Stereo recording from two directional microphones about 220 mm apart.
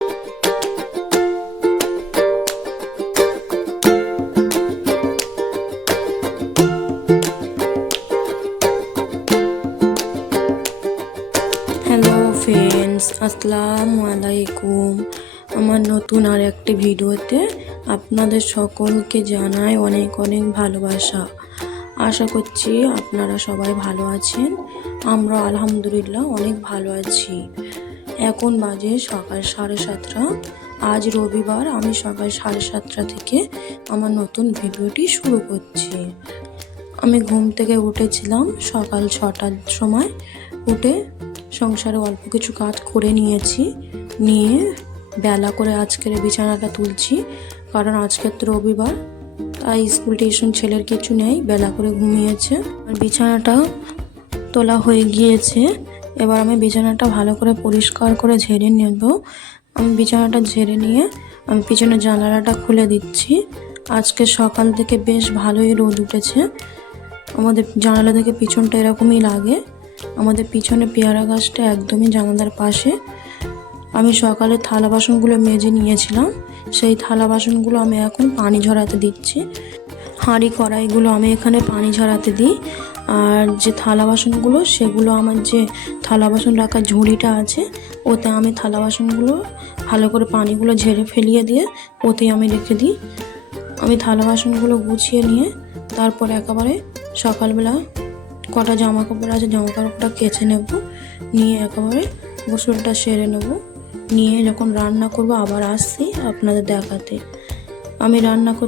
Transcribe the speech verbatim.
Hello friends, আসসালামু আলাইকুম। আমার নতুন আর একটি ভিডিওতে আপনাদের সকলকে জানাই অনেক অনেক ভালোবাসা। আশা করছি আপনারা সবাই ভালো আছেন। আমরা আলহামদুলিল্লাহ অনেক ভালো আছি। এখন বাজে সকাল সাড়ে সাতটা। আজ রবিবার। আমি সকাল সাড়ে সাতটা থেকে আমার নতুন ভিডিওটি শুরু করছি। আমি ঘুম থেকে উঠেছিলাম সকাল ছটার সময়। উঠে সংসারে অল্প কিছু কাজ করে নিয়েছি। নিয়ে বেলা করে আজকের বিছানাটা তুলছি, কারণ আজকের তো রবিবার, তাই স্কুল টিউশন ছেলের কিছু নেই, বেলা করে ঘুমিয়েছে। আর বিছানাটা তোলা হয়ে গিয়েছে। এবার আমি বিছানাটা ভালো করে পরিষ্কার করে ঝেড়ে নেব। আমি বিছানাটা ঝেড়ে নিয়ে আমি পিছনে জানালাটা খুলে দিচ্ছি। আজকে সকাল থেকে বেশ ভালোই রোদ উঠেছে। আমাদের জানালা থেকে পিছনটা এরকমই লাগে। আমাদের পিছনে পেয়ারা গাছটা একদমই জানালার পাশে। আমি সকালে থালা বাসনগুলো মেজে নিয়েছিলাম, সেই থালা বাসনগুলো আমি এখন পানি ঝরাতে দিচ্ছি। হাঁড়ি কড়াইগুলো আমি এখানে পানি ঝরাতে দিই। আর যে থালা বাসনগুলো, সেগুলো আমার যে থালা বাসন রাখার ঝুড়িটা আছে, ওতে আমি থালা বাসনগুলো ভালো করে পানিগুলো ঝেড়ে ফেলিয়ে দিয়ে ওতে আমি রেখে দিই। আমি থালা বাসনগুলো গুছিয়ে নিয়ে তারপর একেবারে সকালবেলা কটা জামা কাপড় আছে, জামা কাপড়টা কেচে নেব। নিয়ে একেবারে গোসলটা সেরে নেব। নিয়ে যখন রান্না করব আবার আসছি আপনাদের দেখাতে। আমি রান্না কর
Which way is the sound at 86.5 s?
40° left (ahead or behind).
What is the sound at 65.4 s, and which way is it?
A woman's voice, 50° left (ahead or behind).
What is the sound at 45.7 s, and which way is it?
Speech, 45° left (ahead or behind).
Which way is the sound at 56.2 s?
50° left (ahead or behind).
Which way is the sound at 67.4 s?
50° left (ahead or behind).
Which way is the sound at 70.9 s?
50° left (ahead or behind).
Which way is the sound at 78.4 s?
45° left (ahead or behind).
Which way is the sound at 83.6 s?
40° left (ahead or behind).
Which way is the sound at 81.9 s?
45° left (ahead or behind).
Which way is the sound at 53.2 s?
55° left (ahead or behind).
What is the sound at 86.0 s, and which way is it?
A woman's voice, 45° left (ahead or behind).